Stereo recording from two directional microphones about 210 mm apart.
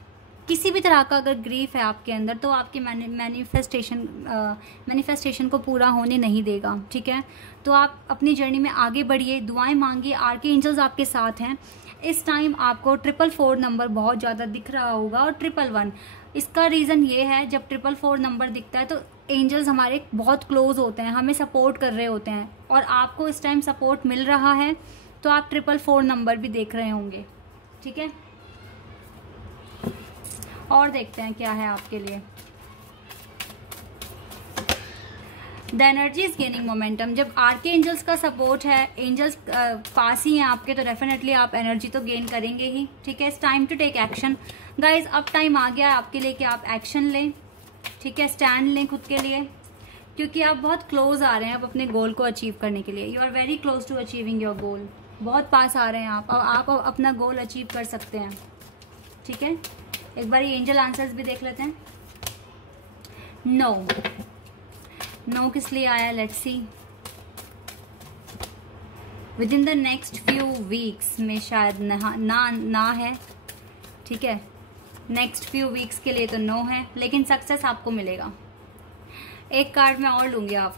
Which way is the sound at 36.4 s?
50° right (ahead or behind).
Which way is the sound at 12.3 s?
50° right (ahead or behind).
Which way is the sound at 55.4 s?
50° right (ahead or behind).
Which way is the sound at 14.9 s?
45° right (ahead or behind).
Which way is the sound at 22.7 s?
50° right (ahead or behind).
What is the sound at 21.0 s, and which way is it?
A woman's voice, 45° right (ahead or behind).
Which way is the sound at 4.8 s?
50° right (ahead or behind).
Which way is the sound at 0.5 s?
50° right (ahead or behind).